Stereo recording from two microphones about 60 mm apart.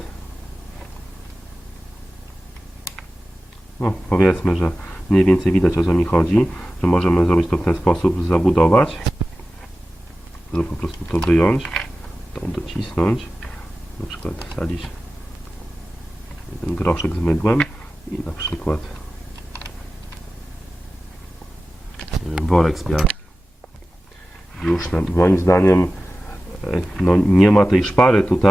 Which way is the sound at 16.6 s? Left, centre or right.
Left.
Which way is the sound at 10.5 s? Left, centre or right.
Centre.